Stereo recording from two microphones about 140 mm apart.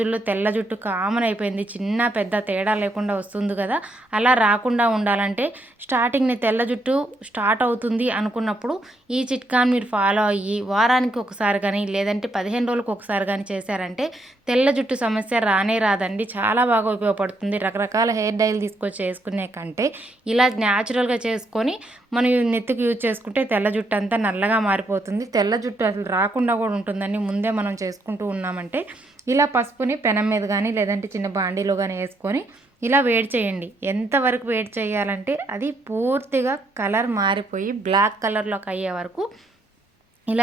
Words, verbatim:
తెల్ల జుట్టు కామన్ అయిపోయింది, చిన్న పెద్ద తేడా లేకుండా వస్తుంది కదా. అలా రాకుండా ఉండాలంటే స్టార్టింగ్ని తెల్ల జుట్టు స్టార్ట్ అవుతుంది అనుకున్నప్పుడు ఈ చిట్కాను మీరు ఫాలో అయ్యి వారానికి ఒకసారి కానీ లేదంటే పదిహేను రోజులకు ఒకసారి కానీ చేశారంటే తెల్ల జుట్టు సమస్య రానే రాదండి. చాలా బాగా ఉపయోగపడుతుంది. రకరకాల హెయిర్ డైలు తీసుకొచ్చి వేసుకునే కంటే ఇలా న్యాచురల్గా చేసుకొని మనం నెత్తికి యూజ్ చేసుకుంటే తెల్ల జుట్టు అంతా నల్లగా మారిపోతుంది. తెల్ల జుట్టు అసలు రాకుండా కూడా ఉంటుందండి ముందే మనం చేసుకుంటూ ఉన్నామంటే. ఇలా పసుపుని పెనం మీద కానీ లేదంటే చిన్న బాండీలో కానీ వేసుకొని ఇలా వేడి చేయండి. ఎంతవరకు వేడి చేయాలంటే అది పూర్తిగా కలర్ మారిపోయి బ్లాక్ కలర్లోకి అయ్యే వరకు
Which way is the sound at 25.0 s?
20° right (ahead or behind).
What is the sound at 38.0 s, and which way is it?
A woman's voice, 20° right (ahead or behind).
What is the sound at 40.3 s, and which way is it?
A woman's voice, 10° right (ahead or behind).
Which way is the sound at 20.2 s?
5° right (ahead or behind).